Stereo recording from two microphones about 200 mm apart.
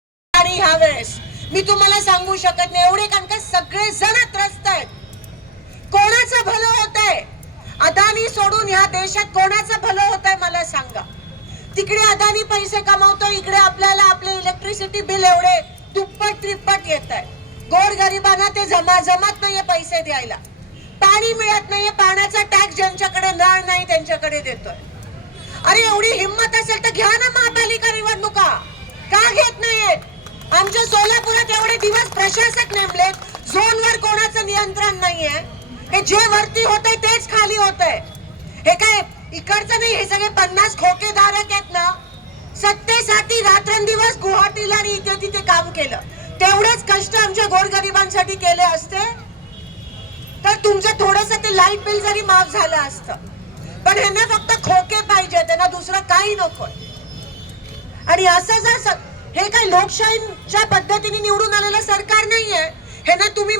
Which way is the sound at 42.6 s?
45° left (ahead or behind).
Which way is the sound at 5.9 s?
50° left (ahead or behind).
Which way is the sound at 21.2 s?
50° left (ahead or behind).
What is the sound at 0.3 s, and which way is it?
A woman's voice, 50° left (ahead or behind).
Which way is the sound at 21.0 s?
50° left (ahead or behind).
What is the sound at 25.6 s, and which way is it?
A woman's voice, 50° left (ahead or behind).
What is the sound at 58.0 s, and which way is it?
Speech, 45° left (ahead or behind).